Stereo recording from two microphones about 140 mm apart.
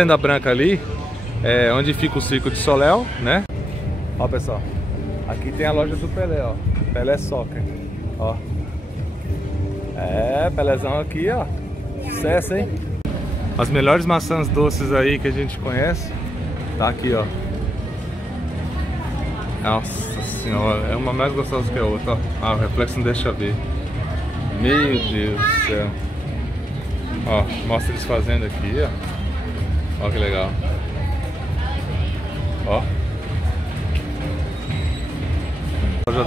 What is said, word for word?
Fazenda Branca ali, é onde fica o Circo de Soléu, né? Ó, pessoal, aqui tem a loja do Pelé, ó. Pelé Soccer, ó. É, Pelézão aqui, ó. Sucesso, hein? As melhores maçãs doces aí que a gente conhece, tá aqui, ó. Nossa senhora, é uma mais gostosa que a outra, ó. Ah, o reflexo não deixa ver. Meu Deus do céu. Ó, mostra eles fazendo aqui, ó. Ó que legal. Ó.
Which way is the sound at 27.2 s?
10° left (ahead or behind).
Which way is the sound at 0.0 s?
5° left (ahead or behind).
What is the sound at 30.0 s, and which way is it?
Speech, 5° left (ahead or behind).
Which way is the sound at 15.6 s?
20° left (ahead or behind).